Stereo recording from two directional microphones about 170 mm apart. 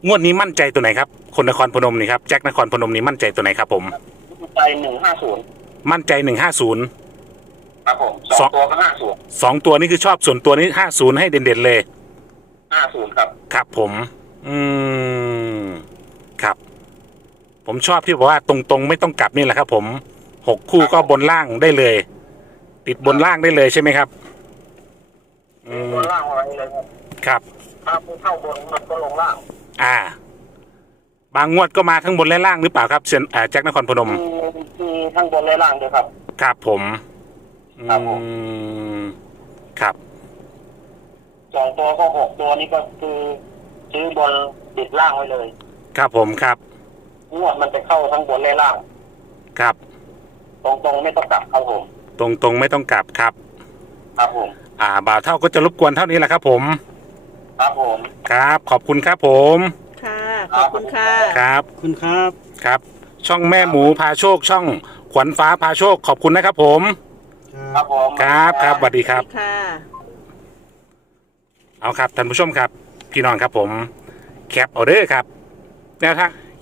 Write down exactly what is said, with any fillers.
งวดนี้มั่นใจตัวไหนครับคนนครพนมนี่ครับแจ็คนครพนมนี่มั่นใจตัวไหนครับผมมั่นใจหนึ่งห้าศูนย์มั่นใจหนึ่งห้าศูนย์ครับผมสองตัวก็ห้าศูนย์สองตัวนี้คือชอบส่วนตัวนี้ห้าศูนย์ให้เด่นๆเลยห้าศูนย์ครับครับผมอืมครับผมชอบที่บอกว่าตรงๆไม่ต้องกลับนี่แหละครับผมหกคู่ก็บนล่างได้เลยติดบนล่างได้เลยใช่ไหมครับอืมบนล่างอะไรเลยครับถ้าเข้าบนมันก็ลงล่างอ่าบางงวดก็มาทั้งบนและล่างหรือเปล่าครับเซียนแจ็คนครพนมมีทั้งบนและล่างด้วยครับครับผมครับผมครับสองตัวก็หกตัวนี้ก็คือซื้อบนติดล่างไว้เลยครับผมครับงวดมันจะเข้าทั้งบนและล่างครับตรงตรงไม่ต้องกลับครับผมตรงตรงไม่ต้องกลับครับครับผมอ่าบ่าวเท่าก็จะรบกวนเท่านี้แหละครับผมครับผมครับขอบคุณครับผมค่ะขอบคุณค่ะครับขอบคุณครับครับช่องแม่หมูพาโชคช่องขวัญฟ้าพาโชคขอบคุณนะครับผมครับผมครับครับสวัสดีครับค่ะเอาครับท่านผู้ชมครับพี่น้องครับผมแคปออเดอร์ครับแนวทาง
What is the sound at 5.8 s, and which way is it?
Speech, 15° right (ahead or behind).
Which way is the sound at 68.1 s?
15° right (ahead or behind).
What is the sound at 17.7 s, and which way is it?
Speech, 15° right (ahead or behind).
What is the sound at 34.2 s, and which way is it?
Speech, 55° right (ahead or behind).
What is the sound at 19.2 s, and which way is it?
A man's voice, 15° right (ahead or behind).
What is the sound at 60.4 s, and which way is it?
Cattle, 40° right (ahead or behind).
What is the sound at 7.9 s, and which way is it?
Speech, 90° right.